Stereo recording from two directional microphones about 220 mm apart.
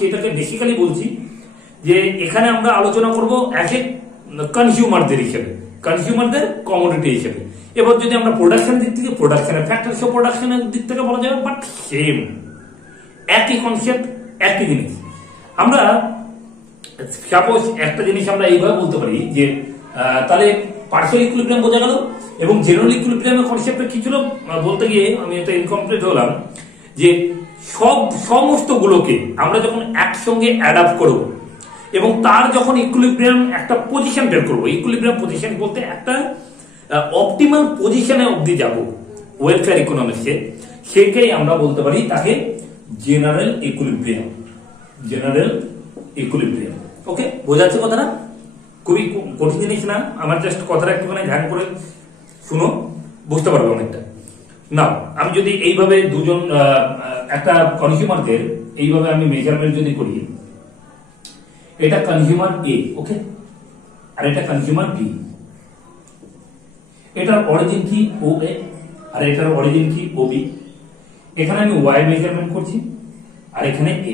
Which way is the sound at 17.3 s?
Centre (ahead or behind).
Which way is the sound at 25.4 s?
10° right (ahead or behind).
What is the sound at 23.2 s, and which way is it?
A man's voice, 10° right (ahead or behind).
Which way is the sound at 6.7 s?
Centre (ahead or behind).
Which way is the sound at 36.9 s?
Centre (ahead or behind).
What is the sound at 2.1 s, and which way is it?
A man's voice, 10° right (ahead or behind).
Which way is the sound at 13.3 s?
5° right (ahead or behind).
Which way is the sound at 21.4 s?
20° right (ahead or behind).